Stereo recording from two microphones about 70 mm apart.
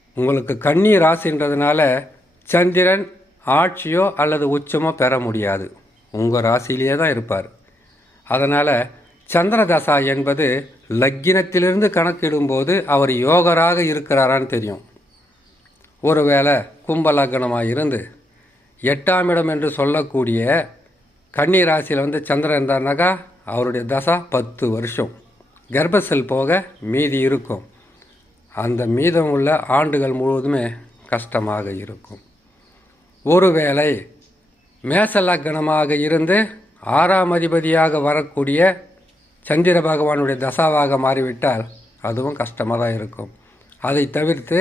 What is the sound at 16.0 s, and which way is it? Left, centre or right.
A man's voice, left.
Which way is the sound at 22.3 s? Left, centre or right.
Left.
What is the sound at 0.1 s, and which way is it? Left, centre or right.
A man's voice, left.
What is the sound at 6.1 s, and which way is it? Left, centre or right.
A man's voice, left.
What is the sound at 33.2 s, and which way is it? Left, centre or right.
A man's voice, left.